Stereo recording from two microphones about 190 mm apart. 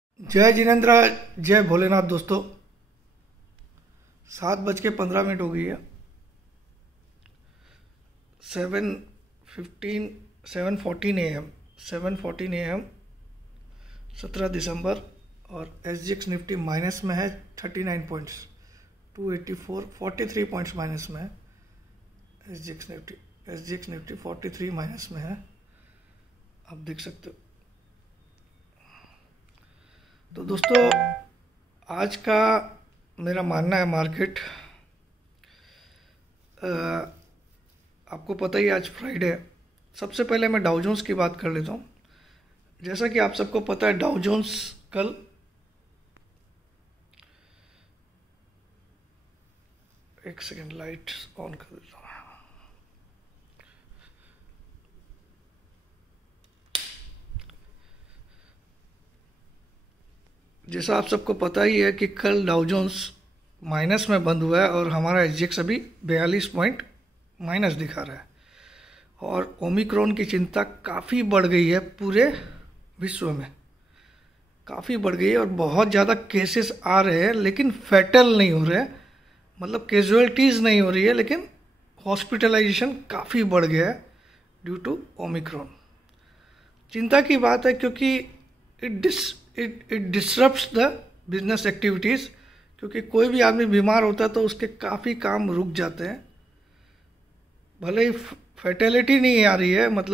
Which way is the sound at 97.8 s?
5° right (ahead or behind).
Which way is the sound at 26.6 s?
Centre (ahead or behind).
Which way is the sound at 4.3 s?
15° right (ahead or behind).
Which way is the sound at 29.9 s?
Centre (ahead or behind).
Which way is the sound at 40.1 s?
Centre (ahead or behind).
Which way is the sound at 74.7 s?
Centre (ahead or behind).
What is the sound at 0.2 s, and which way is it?
A man's voice, 15° right (ahead or behind).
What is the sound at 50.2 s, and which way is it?
Speech, 5° right (ahead or behind).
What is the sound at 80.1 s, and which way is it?
A woman's voice, centre (ahead or behind).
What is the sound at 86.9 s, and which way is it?
A woman's voice, 5° right (ahead or behind).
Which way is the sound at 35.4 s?
Centre (ahead or behind).